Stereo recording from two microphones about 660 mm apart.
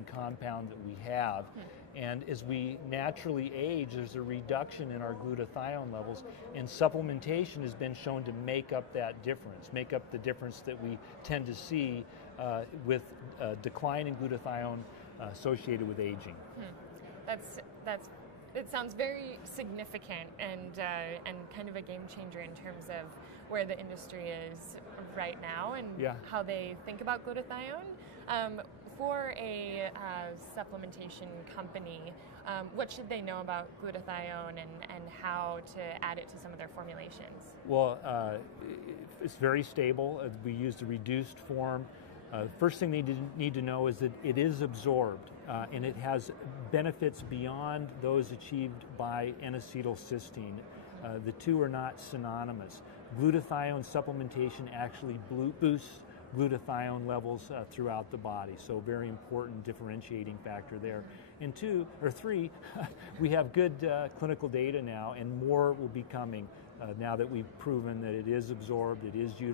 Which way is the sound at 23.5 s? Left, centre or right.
Right.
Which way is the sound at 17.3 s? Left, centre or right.
Right.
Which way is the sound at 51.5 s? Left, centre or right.
Left.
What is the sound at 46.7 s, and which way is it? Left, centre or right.
Speech, left.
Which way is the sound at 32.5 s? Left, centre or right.
Right.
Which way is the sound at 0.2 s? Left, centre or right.
Left.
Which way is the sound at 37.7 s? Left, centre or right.
Left.